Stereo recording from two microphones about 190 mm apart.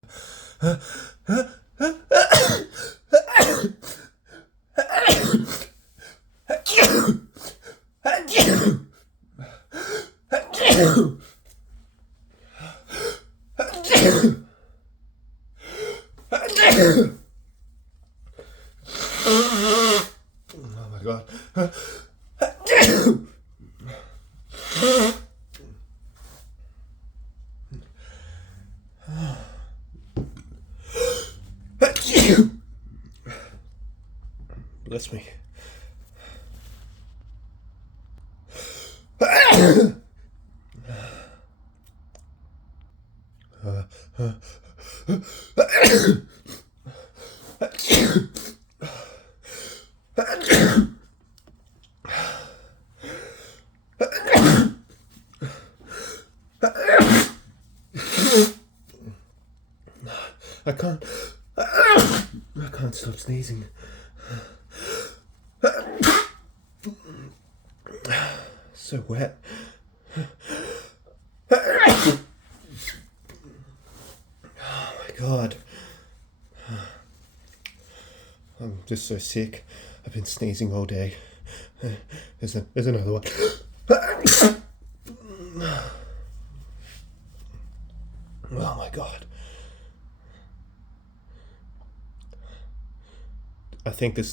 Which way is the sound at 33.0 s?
60° left (ahead or behind).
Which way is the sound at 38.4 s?
40° left (ahead or behind).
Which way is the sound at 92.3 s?
40° left (ahead or behind).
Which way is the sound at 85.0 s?
50° left (ahead or behind).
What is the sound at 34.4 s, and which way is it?
Gasp, 40° left (ahead or behind).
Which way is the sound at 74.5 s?
55° left (ahead or behind).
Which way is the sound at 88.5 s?
40° left (ahead or behind).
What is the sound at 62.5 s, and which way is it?
Gasp, 70° left (ahead or behind).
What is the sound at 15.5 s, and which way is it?
Gasp, 35° left (ahead or behind).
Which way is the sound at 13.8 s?
45° left (ahead or behind).